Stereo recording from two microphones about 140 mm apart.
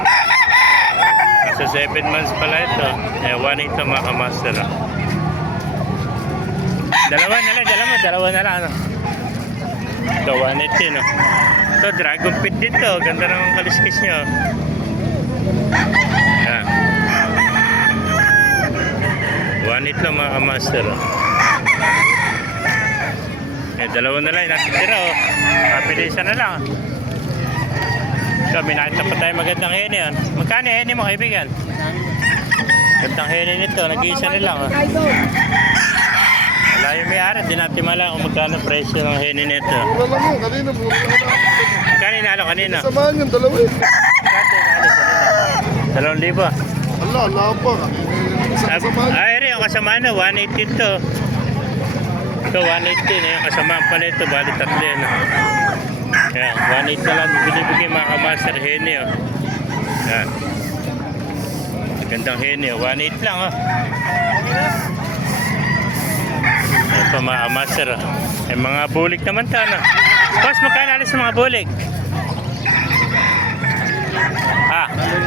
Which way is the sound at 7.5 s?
50° left (ahead or behind).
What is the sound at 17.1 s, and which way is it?
Chicken, 20° right (ahead or behind).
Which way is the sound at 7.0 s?
30° left (ahead or behind).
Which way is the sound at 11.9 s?
25° left (ahead or behind).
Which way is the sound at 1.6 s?
10° left (ahead or behind).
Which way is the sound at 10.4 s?
40° left (ahead or behind).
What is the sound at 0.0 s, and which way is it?
Chicken, 35° left (ahead or behind).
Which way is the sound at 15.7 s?
Centre (ahead or behind).